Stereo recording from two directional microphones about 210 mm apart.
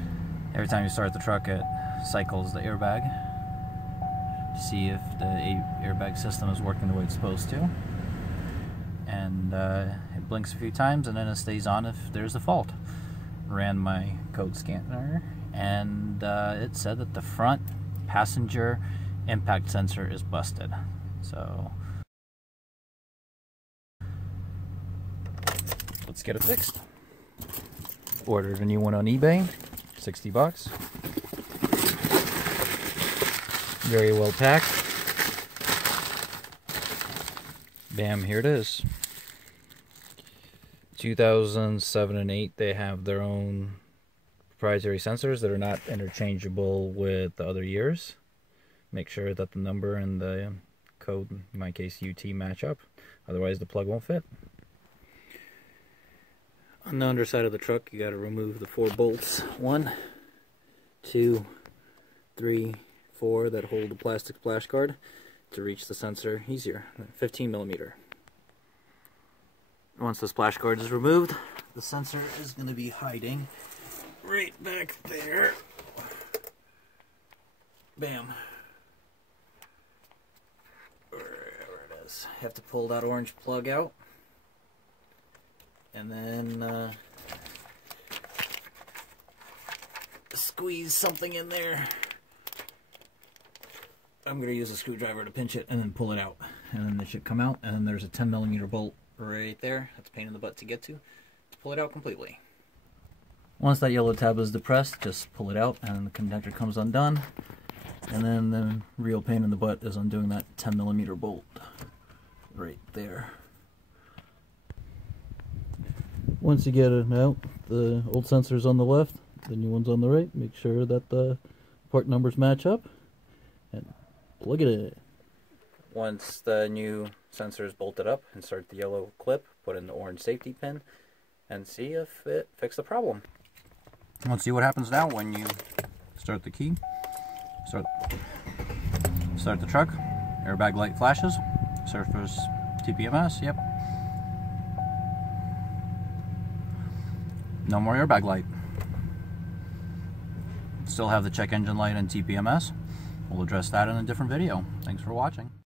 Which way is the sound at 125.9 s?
5° right (ahead or behind).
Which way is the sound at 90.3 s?
40° left (ahead or behind).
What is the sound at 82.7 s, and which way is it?
Mantra, 45° left (ahead or behind).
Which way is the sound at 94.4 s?
35° left (ahead or behind).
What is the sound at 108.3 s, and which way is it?
Speech, centre (ahead or behind).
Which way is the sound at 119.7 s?
5° left (ahead or behind).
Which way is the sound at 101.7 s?
30° left (ahead or behind).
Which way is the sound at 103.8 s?
5° left (ahead or behind).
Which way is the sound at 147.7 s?
Centre (ahead or behind).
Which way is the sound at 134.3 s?
5° right (ahead or behind).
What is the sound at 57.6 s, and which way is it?
Speech, 20° left (ahead or behind).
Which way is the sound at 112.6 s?
Centre (ahead or behind).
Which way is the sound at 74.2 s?
40° left (ahead or behind).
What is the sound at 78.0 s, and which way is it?
Mantra, 45° left (ahead or behind).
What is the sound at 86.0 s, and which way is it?
Mantra, 40° left (ahead or behind).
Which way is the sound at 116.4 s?
20° left (ahead or behind).